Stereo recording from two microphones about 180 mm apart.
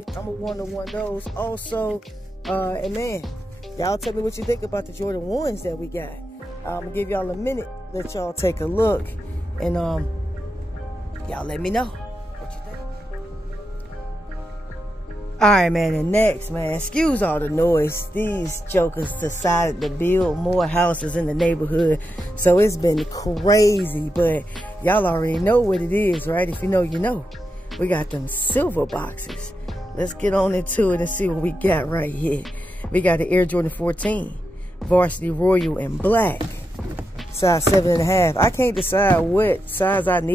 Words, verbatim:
I'm a one to one those. Also, uh, and man, y'all tell me what you think about the Jordan ones that we got. I'm gonna give y'all a minute, let y'all take a look, and um, y'all let me know what you think. All right, man, and next, man, excuse all the noise. These jokers decided to build more houses in the neighborhood, so it's been crazy, but y'all already know what it is, right? If you know, you know. We got them silver boxes. Let's get on into it and see what we got right here. We got the Air Jordan fourteen, Varsity Royal in black, size seven and a half. I can't decide what size I need.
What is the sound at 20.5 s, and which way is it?
Speech, 5° left (ahead or behind).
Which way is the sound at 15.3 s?
5° left (ahead or behind).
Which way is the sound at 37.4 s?
15° left (ahead or behind).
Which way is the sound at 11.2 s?
5° left (ahead or behind).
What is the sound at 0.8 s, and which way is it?
Speech, 5° left (ahead or behind).